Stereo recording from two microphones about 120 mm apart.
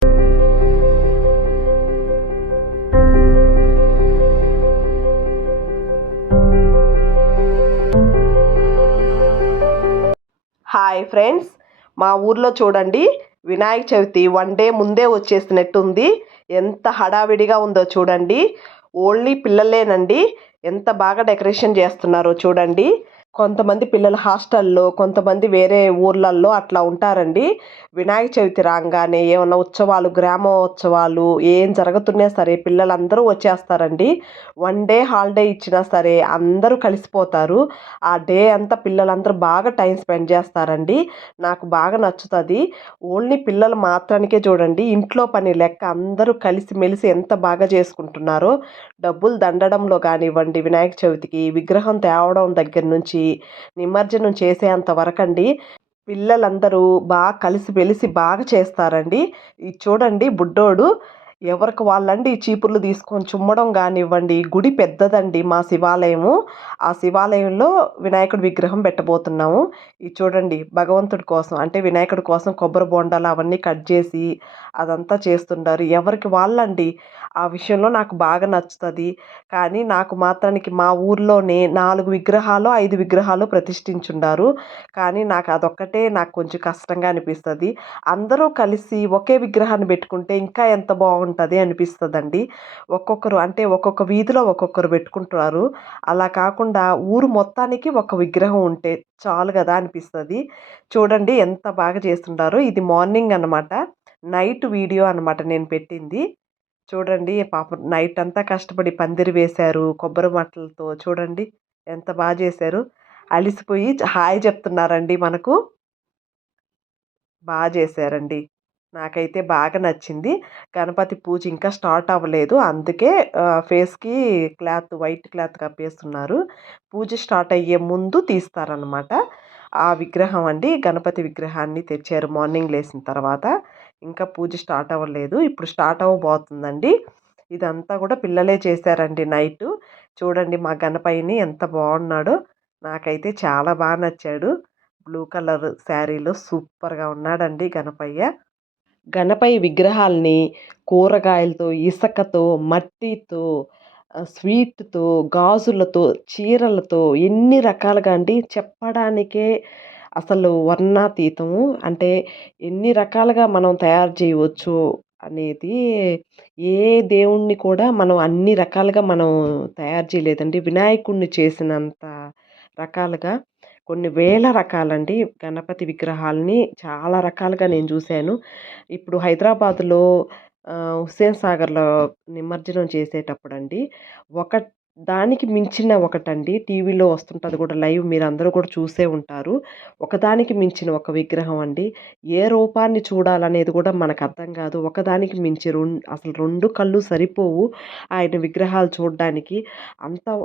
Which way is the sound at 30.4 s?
20° left (ahead or behind).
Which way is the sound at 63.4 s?
35° left (ahead or behind).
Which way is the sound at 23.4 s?
15° left (ahead or behind).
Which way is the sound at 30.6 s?
5° left (ahead or behind).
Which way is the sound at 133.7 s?
20° left (ahead or behind).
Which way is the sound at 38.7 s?
10° left (ahead or behind).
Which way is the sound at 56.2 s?
30° left (ahead or behind).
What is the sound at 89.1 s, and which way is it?
A woman's voice, 35° left (ahead or behind).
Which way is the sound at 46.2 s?
5° left (ahead or behind).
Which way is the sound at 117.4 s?
20° left (ahead or behind).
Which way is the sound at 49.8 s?
15° left (ahead or behind).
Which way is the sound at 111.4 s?
20° left (ahead or behind).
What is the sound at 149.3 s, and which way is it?
Speech, 40° left (ahead or behind).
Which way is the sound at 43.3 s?
30° left (ahead or behind).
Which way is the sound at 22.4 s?
5° left (ahead or behind).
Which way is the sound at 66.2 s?
15° left (ahead or behind).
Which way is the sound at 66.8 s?
30° left (ahead or behind).